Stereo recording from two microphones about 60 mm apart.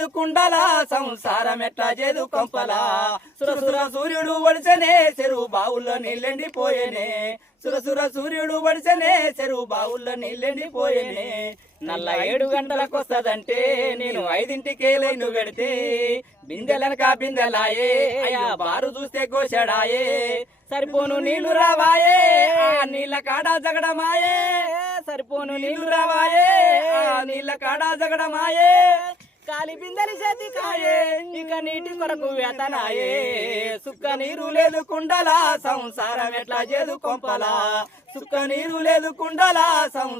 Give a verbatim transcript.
కుండలా సంసారం ఎట్లా చేదు కొంపలా సురసుర సూర్యుడు వడిసనే చెరువు బావుల్లో నీళ్ళెండిపోయేనే సురసుర సూర్యుడు వడిసనే చెరువు బావుల్లో నీళ్ళెండిపోయేనే నల్ల ఏడు గంటలకు వస్తదంటే నేను ఐదింటికే లైను పెడితే బిందెలనక బిందెలాయే అయ్యా బారు చూస్తే కోశాడాయే సరిపోను నీళ్లు రావాయే నీళ్ళ కాడా జగడమాయే సరిపోను నీళ్లు రావాయే నీళ్ళ కాడా జగడమాయే కాలి బిందెలి చేతి కాయే ఇక నీటి కొరకు వేతనాయే సుక్క నీరు లేదు కుండలా సంసారం ఎట్లా చేదు కొంపలా సుక్క నీరు లేదు కుండలా సంసారం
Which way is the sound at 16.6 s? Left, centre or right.
Left.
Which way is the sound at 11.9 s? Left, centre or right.
Left.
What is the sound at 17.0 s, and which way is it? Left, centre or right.
Speech, left.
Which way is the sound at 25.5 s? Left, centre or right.
Left.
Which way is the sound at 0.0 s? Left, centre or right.
Left.